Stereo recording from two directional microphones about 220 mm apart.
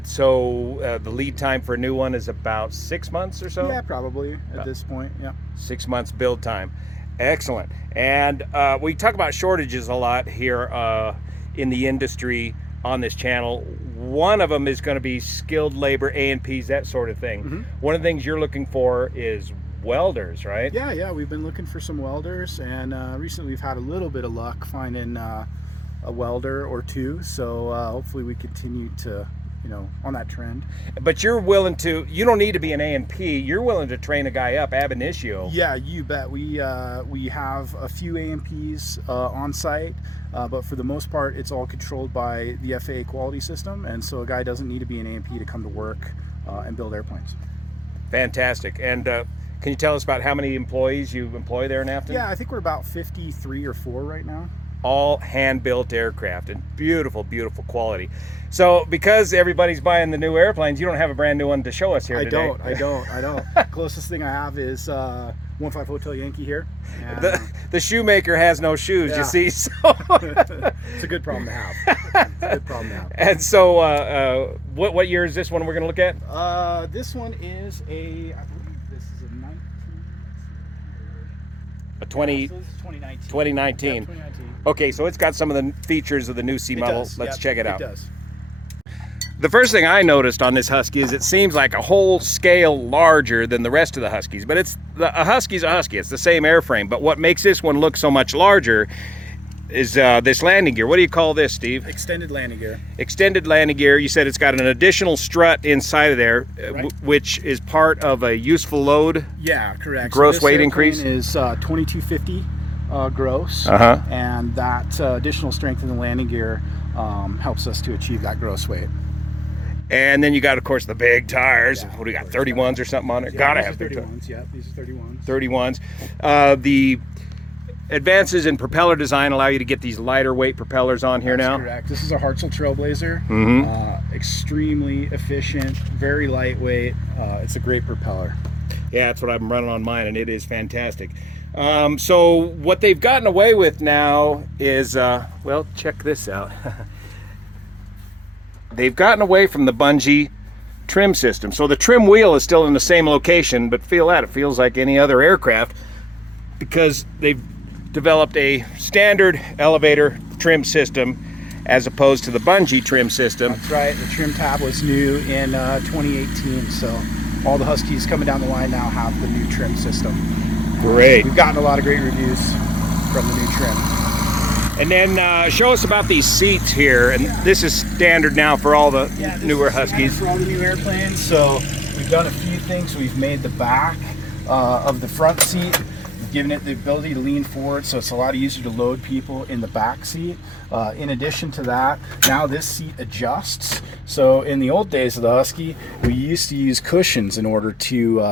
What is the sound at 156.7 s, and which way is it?
Speech, 35° right (ahead or behind).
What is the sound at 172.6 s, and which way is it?
Vehicle, 25° right (ahead or behind).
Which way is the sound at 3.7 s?
15° left (ahead or behind).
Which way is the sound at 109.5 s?
60° right (ahead or behind).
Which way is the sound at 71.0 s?
10° left (ahead or behind).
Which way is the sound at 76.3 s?
10° left (ahead or behind).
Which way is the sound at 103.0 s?
Centre (ahead or behind).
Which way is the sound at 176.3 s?
15° right (ahead or behind).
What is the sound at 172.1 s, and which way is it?
Speech, 30° right (ahead or behind).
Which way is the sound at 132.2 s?
45° left (ahead or behind).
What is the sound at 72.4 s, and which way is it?
Speech, 10° right (ahead or behind).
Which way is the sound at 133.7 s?
55° left (ahead or behind).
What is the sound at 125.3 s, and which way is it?
Speech, 5° left (ahead or behind).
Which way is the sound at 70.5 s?
10° right (ahead or behind).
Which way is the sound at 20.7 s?
20° left (ahead or behind).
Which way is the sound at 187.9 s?
35° left (ahead or behind).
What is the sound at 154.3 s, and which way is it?
Speech, 10° right (ahead or behind).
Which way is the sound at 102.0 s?
55° right (ahead or behind).